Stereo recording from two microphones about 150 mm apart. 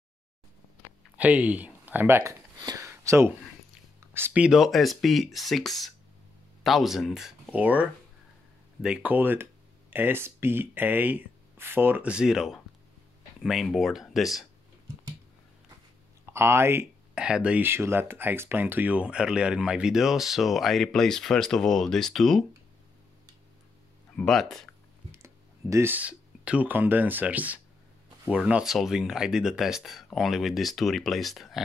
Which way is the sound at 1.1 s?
10° right (ahead or behind).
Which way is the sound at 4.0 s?
15° right (ahead or behind).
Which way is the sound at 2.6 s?
20° right (ahead or behind).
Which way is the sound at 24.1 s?
5° left (ahead or behind).